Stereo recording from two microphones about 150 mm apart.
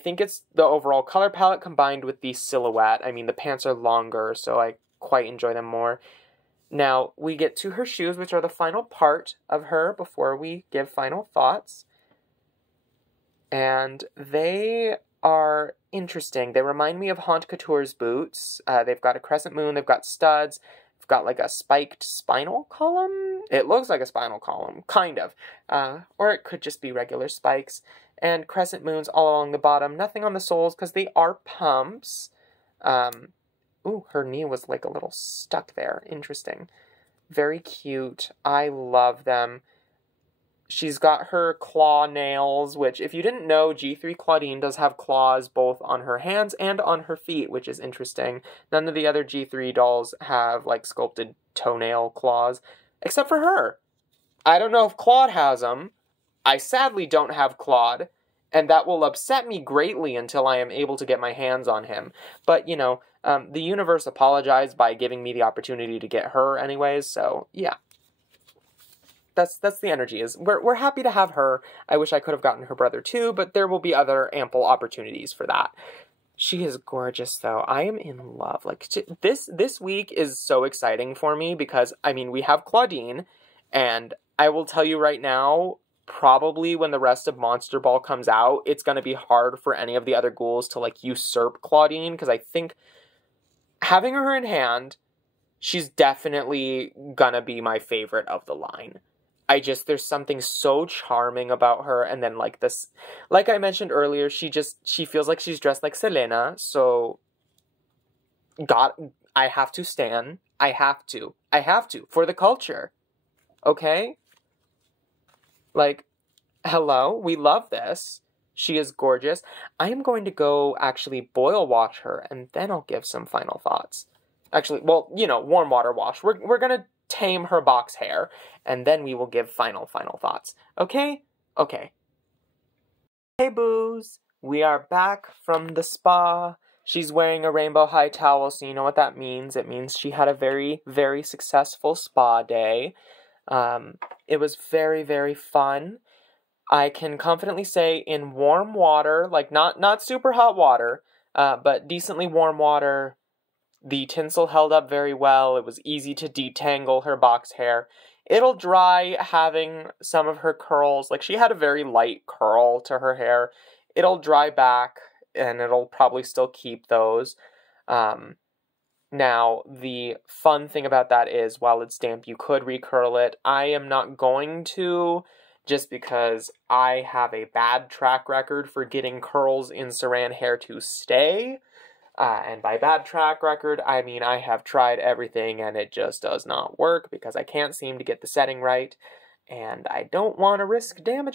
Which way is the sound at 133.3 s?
10° right (ahead or behind).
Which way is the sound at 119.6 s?
15° right (ahead or behind).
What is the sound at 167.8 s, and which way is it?
Speech, 5° right (ahead or behind).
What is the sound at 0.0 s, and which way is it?
Speech, 10° right (ahead or behind).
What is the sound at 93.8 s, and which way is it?
Speech, 5° right (ahead or behind).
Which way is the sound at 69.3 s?
10° right (ahead or behind).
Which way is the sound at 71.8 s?
15° right (ahead or behind).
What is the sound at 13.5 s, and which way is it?
Speech, 20° right (ahead or behind).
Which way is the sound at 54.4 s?
Centre (ahead or behind).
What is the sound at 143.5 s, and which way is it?
Speech, 10° right (ahead or behind).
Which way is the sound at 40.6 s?
20° right (ahead or behind).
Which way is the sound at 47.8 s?
15° right (ahead or behind).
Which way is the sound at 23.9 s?
15° right (ahead or behind).